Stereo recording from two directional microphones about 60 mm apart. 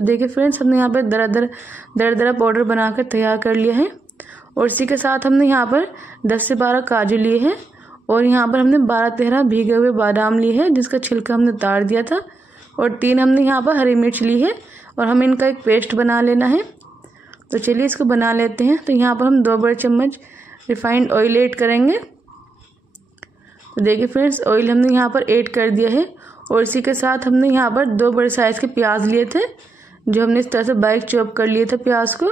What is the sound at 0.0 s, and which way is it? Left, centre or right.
A woman's voice, right.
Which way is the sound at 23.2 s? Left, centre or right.
Right.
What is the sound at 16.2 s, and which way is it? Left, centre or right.
A woman's voice, right.